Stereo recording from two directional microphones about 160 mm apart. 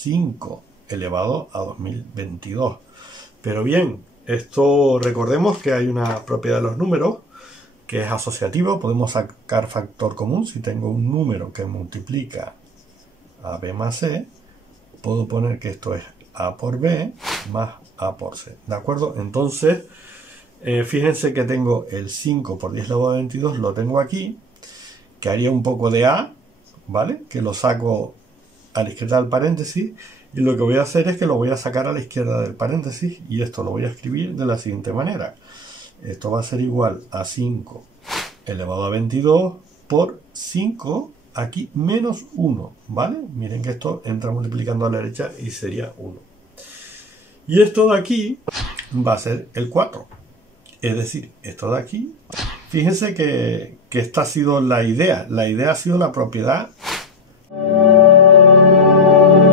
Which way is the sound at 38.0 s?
Centre (ahead or behind).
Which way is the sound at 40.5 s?
25° right (ahead or behind).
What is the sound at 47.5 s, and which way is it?
Speech, 5° right (ahead or behind).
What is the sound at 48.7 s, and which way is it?
Speech, 15° right (ahead or behind).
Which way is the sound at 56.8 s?
Centre (ahead or behind).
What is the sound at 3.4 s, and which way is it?
Speech, 15° right (ahead or behind).